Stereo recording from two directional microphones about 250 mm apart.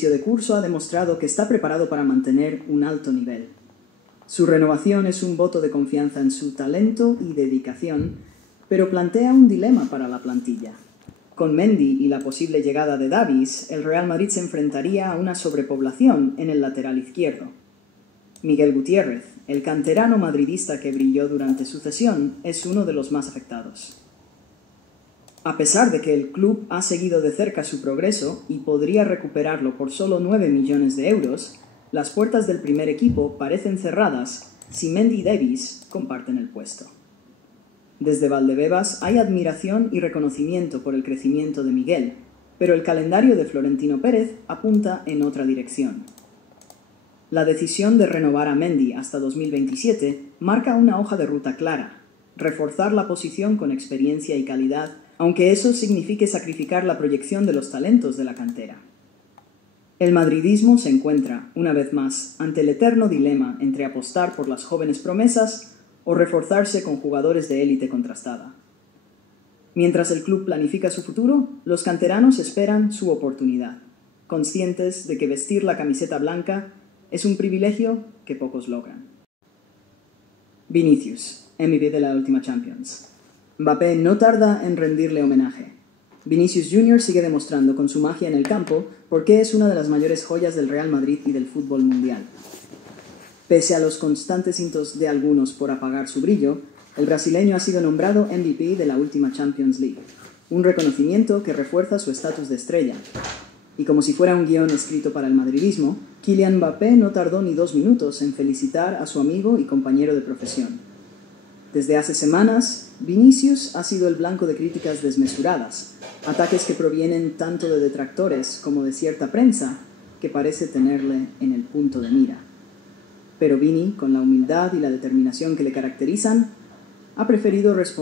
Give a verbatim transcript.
de curso ha demostrado que está preparado para mantener un alto nivel. Su renovación es un voto de confianza en su talento y dedicación, pero plantea un dilema para la plantilla. Con Mendy y la posible llegada de Davies, el Real Madrid se enfrentaría a una sobrepoblación en el lateral izquierdo. Miguel Gutiérrez, el canterano madridista que brilló durante su cesión, es uno de los más afectados. A pesar de que el club ha seguido de cerca su progreso y podría recuperarlo por solo nueve millones de euros, las puertas del primer equipo parecen cerradas si Mendy y Davies comparten el puesto. Desde Valdebebas hay admiración y reconocimiento por el crecimiento de Miguel, pero el calendario de Florentino Pérez apunta en otra dirección. La decisión de renovar a Mendy hasta dos mil veintisiete marca una hoja de ruta clara: reforzar la posición con experiencia y calidad, aunque eso signifique sacrificar la proyección de los talentos de la cantera. El madridismo se encuentra, una vez más, ante el eterno dilema entre apostar por las jóvenes promesas o reforzarse con jugadores de élite contrastada. Mientras el club planifica su futuro, los canteranos esperan su oportunidad, conscientes de que vestir la camiseta blanca es un privilegio que pocos logran. Vinicius, M V P de la última Champions. Mbappé no tarda en rendirle homenaje. Vinicius junior sigue demostrando con su magia en el campo por qué es una de las mayores joyas del Real Madrid y del fútbol mundial. Pese a los constantes intentos de algunos por apagar su brillo, el brasileño ha sido nombrado M V P de la última Champions League, un reconocimiento que refuerza su estatus de estrella. Y como si fuera un guión escrito para el madridismo, Kylian Mbappé no tardó ni dos minutos en felicitar a su amigo y compañero de profesión. Desde hace semanas, Vinicius ha sido el blanco de críticas desmesuradas, ataques que provienen tanto de detractores como de cierta prensa que parece tenerle en el punto de mira. Pero Vini, con la humildad y la determinación que le caracterizan, ha preferido responder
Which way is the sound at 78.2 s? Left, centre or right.
Left.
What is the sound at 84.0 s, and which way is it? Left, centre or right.
Speech, left.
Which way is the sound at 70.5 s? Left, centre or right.
Left.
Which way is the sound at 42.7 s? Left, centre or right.
Left.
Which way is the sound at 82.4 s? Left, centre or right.
Left.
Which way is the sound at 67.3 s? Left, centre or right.
Left.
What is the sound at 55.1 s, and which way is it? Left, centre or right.
Speech, left.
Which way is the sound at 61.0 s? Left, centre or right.
Left.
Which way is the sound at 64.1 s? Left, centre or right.
Left.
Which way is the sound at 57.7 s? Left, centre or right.
Left.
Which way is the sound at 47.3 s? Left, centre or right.
Left.